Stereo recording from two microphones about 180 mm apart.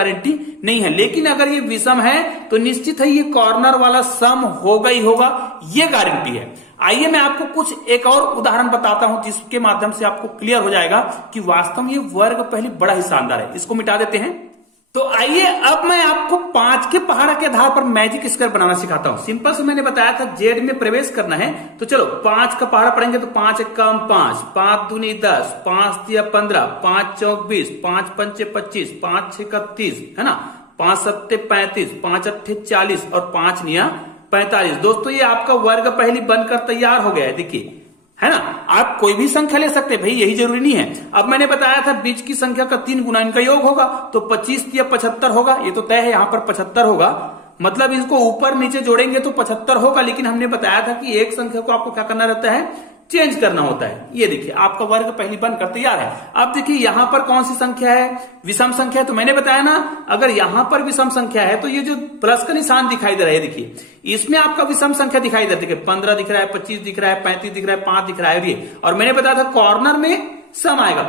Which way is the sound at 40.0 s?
45° left (ahead or behind).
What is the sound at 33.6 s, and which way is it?
A man's voice, 50° left (ahead or behind).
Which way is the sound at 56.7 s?
50° left (ahead or behind).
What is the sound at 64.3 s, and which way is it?
A man's voice, 55° left (ahead or behind).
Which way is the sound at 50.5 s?
50° left (ahead or behind).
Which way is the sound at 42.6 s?
55° left (ahead or behind).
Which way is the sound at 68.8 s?
55° left (ahead or behind).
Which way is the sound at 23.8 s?
55° left (ahead or behind).